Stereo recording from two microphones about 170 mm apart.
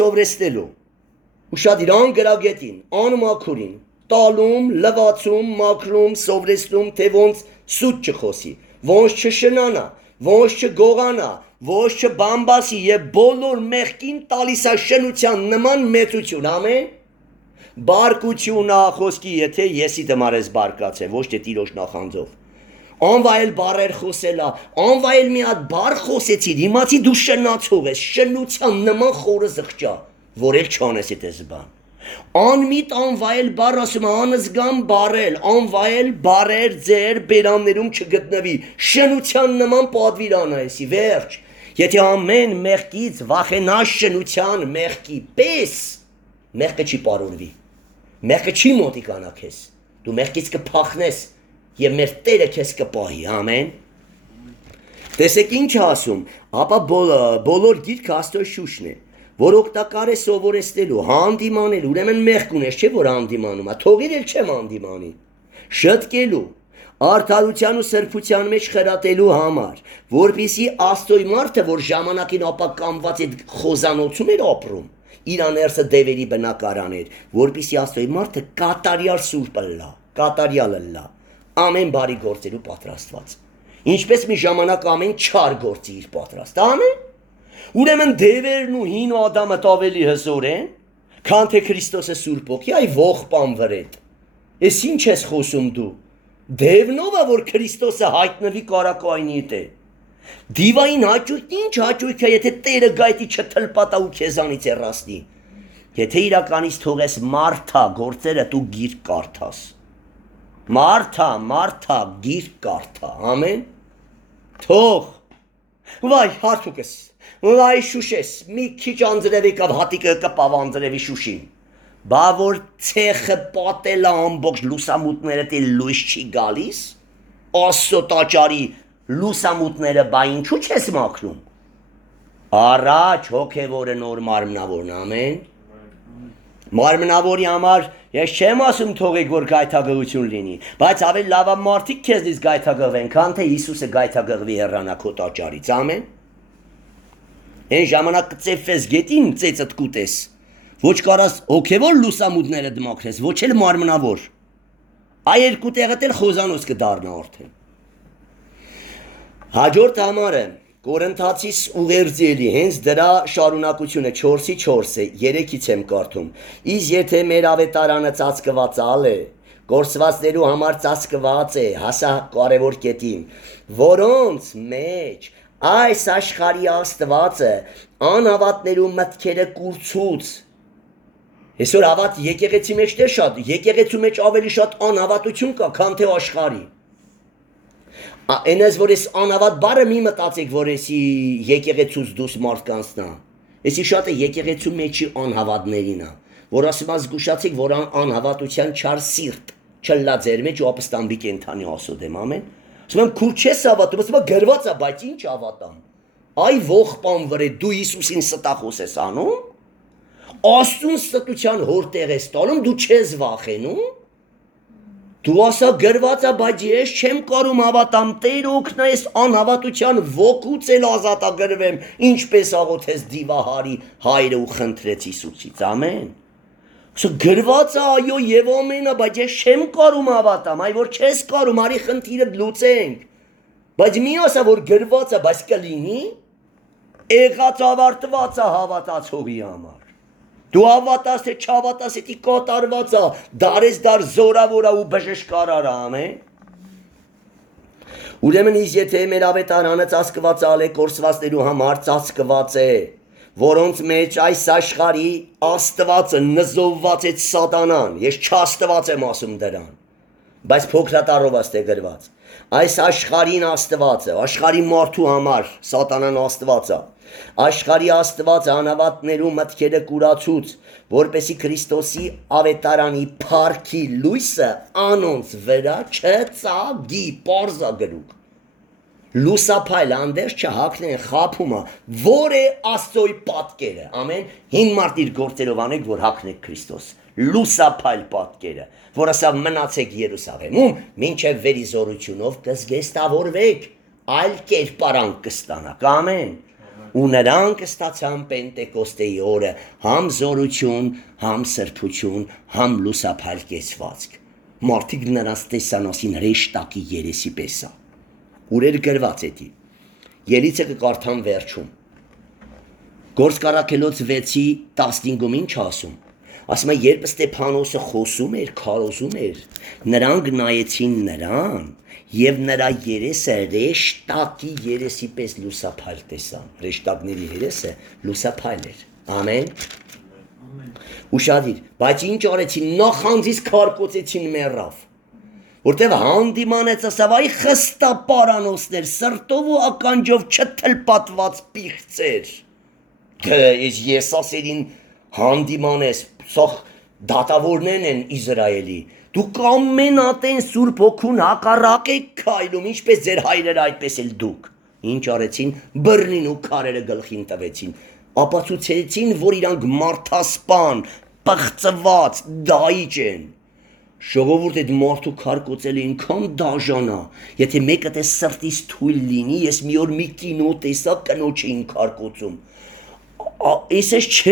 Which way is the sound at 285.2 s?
30° right (ahead or behind).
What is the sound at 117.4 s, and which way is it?
A man's voice, 60° right (ahead or behind).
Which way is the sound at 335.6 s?
70° right (ahead or behind).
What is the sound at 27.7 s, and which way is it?
A man's voice, 70° right (ahead or behind).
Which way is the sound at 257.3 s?
65° right (ahead or behind).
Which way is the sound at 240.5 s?
55° right (ahead or behind).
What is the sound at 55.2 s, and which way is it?
Speech, 75° right (ahead or behind).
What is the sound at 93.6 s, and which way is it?
Speech, 75° right (ahead or behind).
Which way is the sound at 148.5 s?
45° right (ahead or behind).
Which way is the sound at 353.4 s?
40° right (ahead or behind).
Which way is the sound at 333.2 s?
85° right.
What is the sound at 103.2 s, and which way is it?
Speech, 30° right (ahead or behind).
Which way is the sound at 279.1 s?
75° right (ahead or behind).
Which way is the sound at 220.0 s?
90° right.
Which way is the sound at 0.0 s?
60° right (ahead or behind).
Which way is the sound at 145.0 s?
50° right (ahead or behind).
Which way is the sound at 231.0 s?
55° right (ahead or behind).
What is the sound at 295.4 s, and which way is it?
Speech, 25° right (ahead or behind).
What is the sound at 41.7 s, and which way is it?
Speech, 70° right (ahead or behind).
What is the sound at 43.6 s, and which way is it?
Speech, 50° right (ahead or behind).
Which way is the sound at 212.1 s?
85° right.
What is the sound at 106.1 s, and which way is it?
Speech, 45° right (ahead or behind).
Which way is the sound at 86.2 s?
60° right (ahead or behind).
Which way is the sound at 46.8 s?
75° right (ahead or behind).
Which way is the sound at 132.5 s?
40° right (ahead or behind).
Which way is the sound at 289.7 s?
60° right (ahead or behind).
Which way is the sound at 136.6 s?
65° right (ahead or behind).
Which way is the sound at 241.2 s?
40° right (ahead or behind).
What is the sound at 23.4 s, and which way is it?
A man's voice, 70° right (ahead or behind).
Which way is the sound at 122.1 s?
40° right (ahead or behind).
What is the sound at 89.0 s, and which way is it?
Speech, 35° right (ahead or behind).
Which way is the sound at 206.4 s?
75° right (ahead or behind).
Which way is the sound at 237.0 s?
65° right (ahead or behind).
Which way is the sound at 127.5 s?
70° right (ahead or behind).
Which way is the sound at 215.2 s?
70° right (ahead or behind).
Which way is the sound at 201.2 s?
40° right (ahead or behind).